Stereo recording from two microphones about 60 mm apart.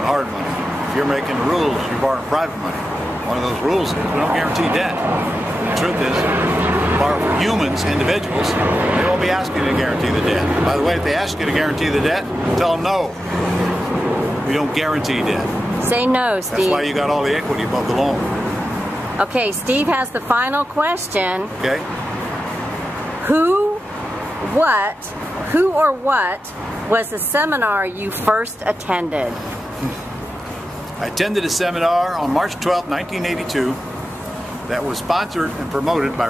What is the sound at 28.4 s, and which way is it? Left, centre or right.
Speech, right.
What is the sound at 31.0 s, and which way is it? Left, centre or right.
Speech, centre.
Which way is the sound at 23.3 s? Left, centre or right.
Right.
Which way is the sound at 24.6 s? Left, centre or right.
Right.